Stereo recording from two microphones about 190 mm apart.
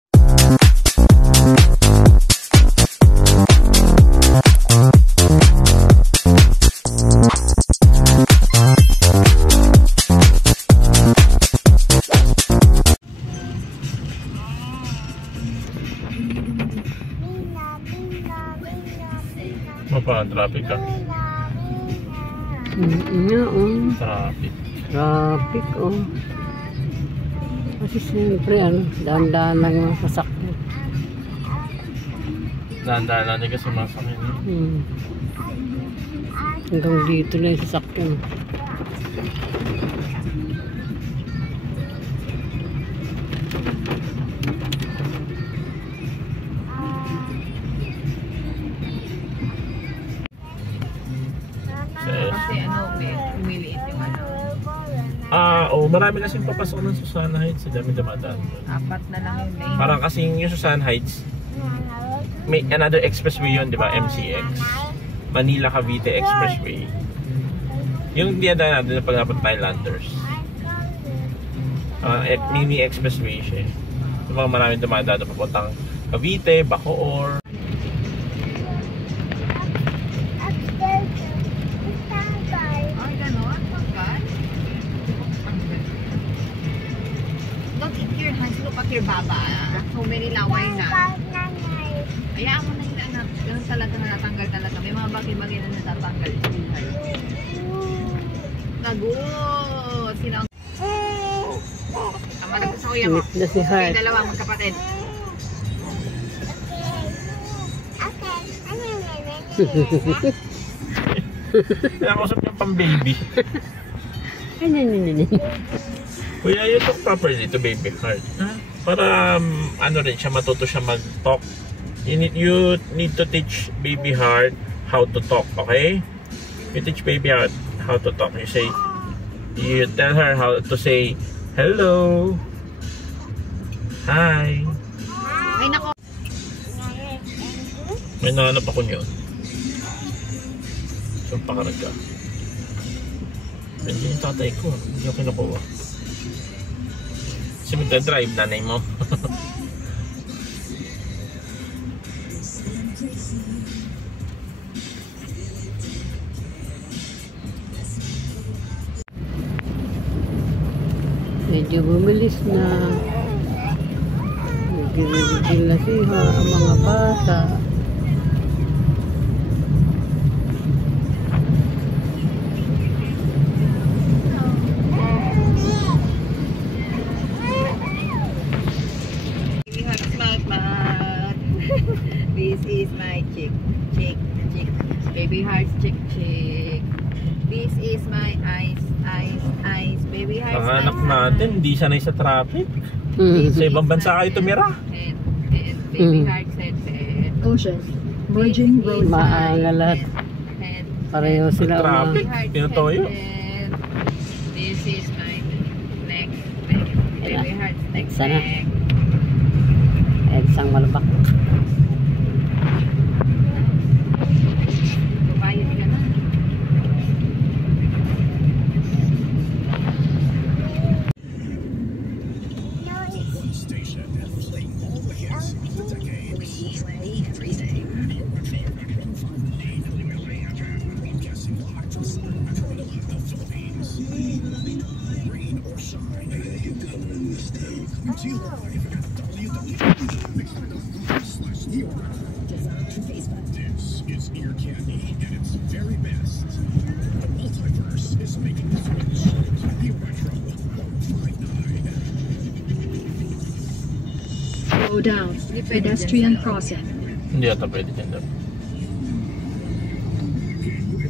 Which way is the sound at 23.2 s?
15° right (ahead or behind).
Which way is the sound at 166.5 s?
30° right (ahead or behind).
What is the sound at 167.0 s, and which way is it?
Music, 25° right (ahead or behind).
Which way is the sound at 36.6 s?
35° right (ahead or behind).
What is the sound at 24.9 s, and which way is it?
Music, 10° right (ahead or behind).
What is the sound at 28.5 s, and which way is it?
Speech, 30° right (ahead or behind).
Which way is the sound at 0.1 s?
Centre (ahead or behind).